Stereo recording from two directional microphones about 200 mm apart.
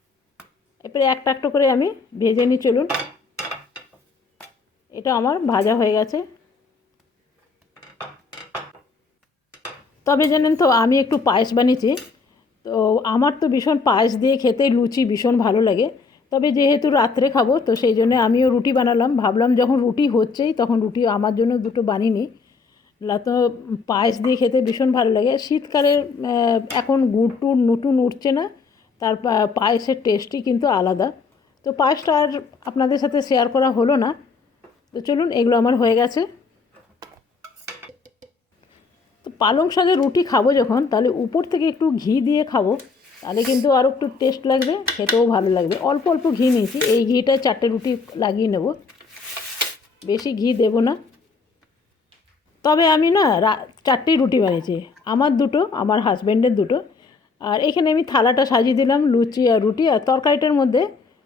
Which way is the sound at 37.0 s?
15° right (ahead or behind).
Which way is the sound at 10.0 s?
15° left (ahead or behind).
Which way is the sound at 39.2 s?
20° left (ahead or behind).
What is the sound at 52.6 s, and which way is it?
A woman's voice, 20° left (ahead or behind).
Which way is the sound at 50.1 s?
20° left (ahead or behind).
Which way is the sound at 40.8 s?
20° left (ahead or behind).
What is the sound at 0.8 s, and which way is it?
A woman's voice, 20° left (ahead or behind).